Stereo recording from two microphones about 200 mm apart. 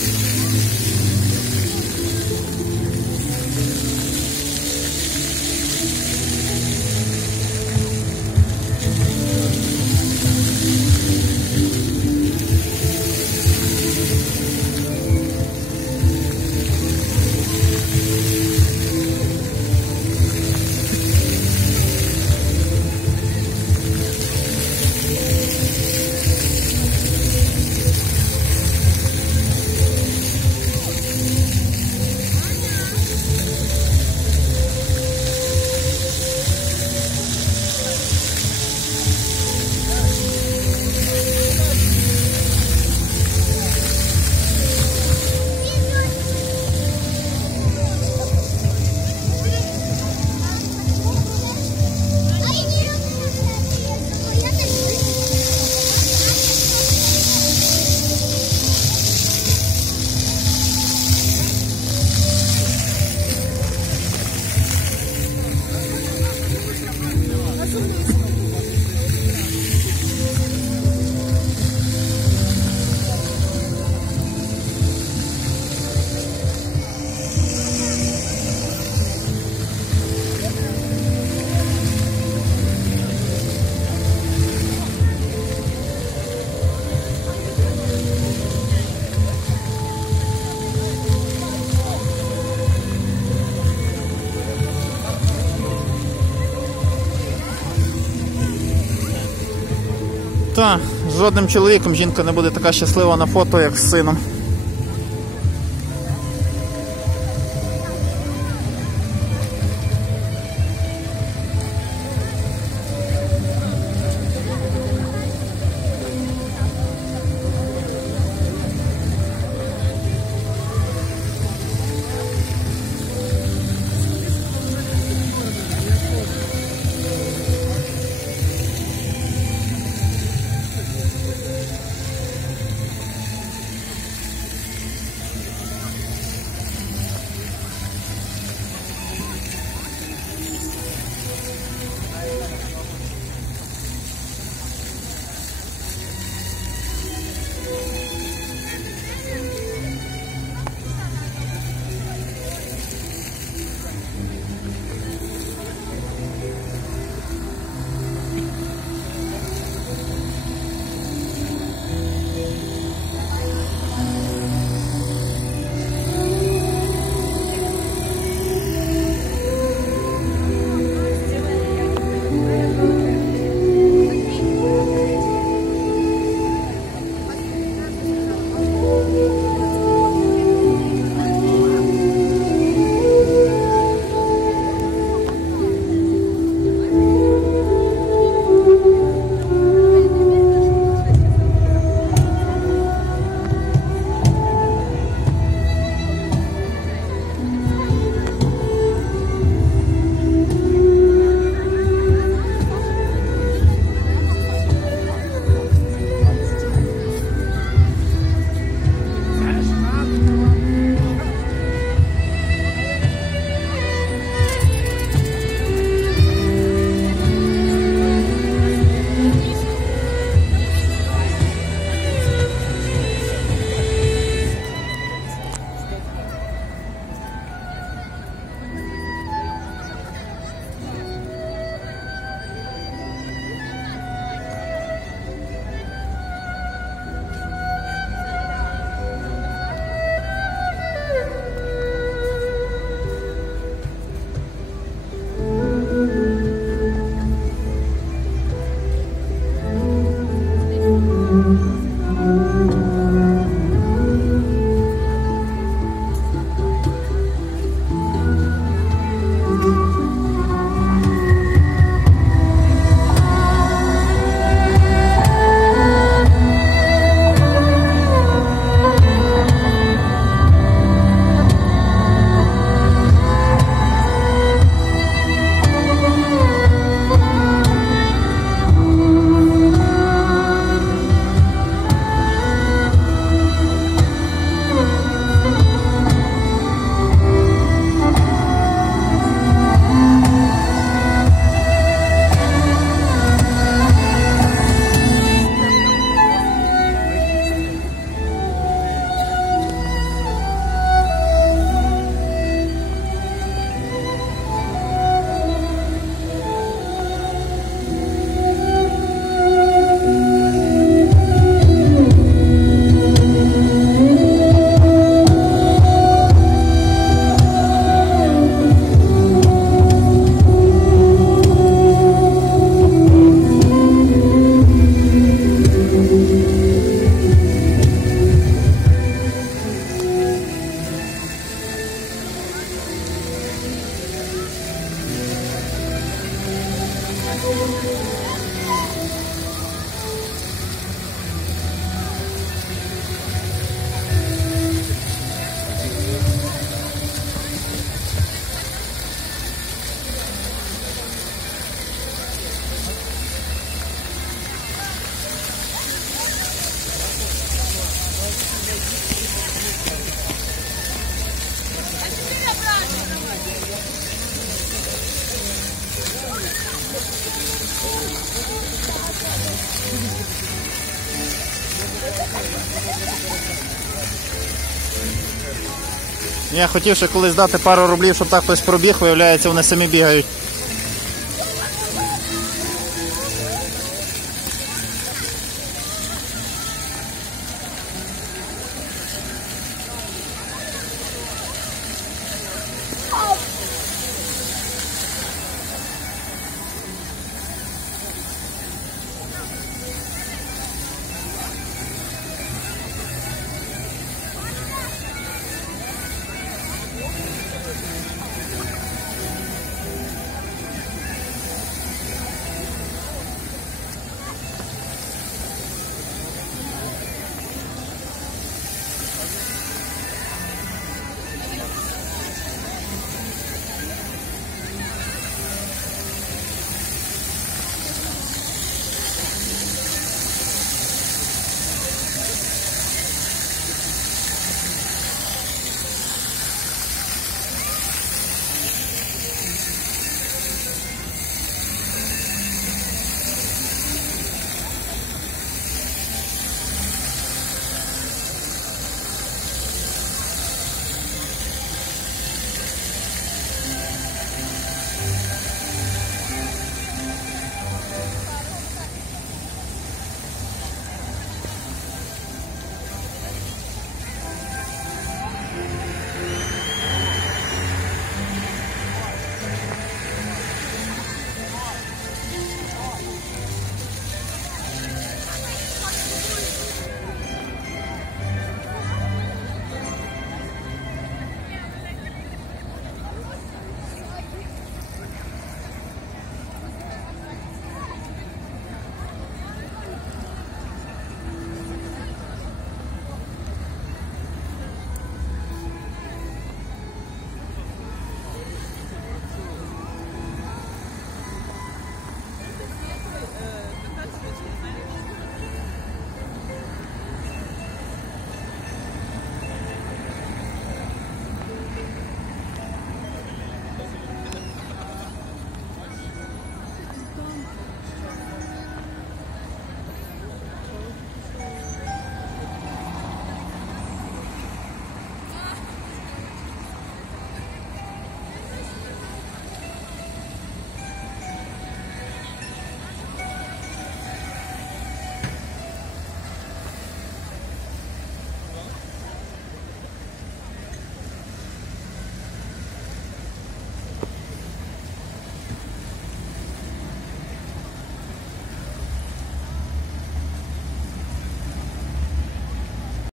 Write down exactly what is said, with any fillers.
Та, жодним чоловіком жінка не буде така щаслива на фото, як з сином. Я хотів ще колись дати пару рублів, щоб так хтось пробіг, виявляється, вони самі бігають.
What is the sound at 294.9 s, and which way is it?
Music, 25° left (ahead or behind).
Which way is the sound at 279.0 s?
5° right (ahead or behind).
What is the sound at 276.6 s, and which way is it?
Music, 5° right (ahead or behind).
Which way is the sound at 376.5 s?
25° right (ahead or behind).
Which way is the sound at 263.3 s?
Centre (ahead or behind).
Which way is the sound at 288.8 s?
Centre (ahead or behind).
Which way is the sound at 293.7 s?
Centre (ahead or behind).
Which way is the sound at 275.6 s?
5° right (ahead or behind).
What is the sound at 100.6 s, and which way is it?
Speech, 25° right (ahead or behind).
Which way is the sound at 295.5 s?
45° left (ahead or behind).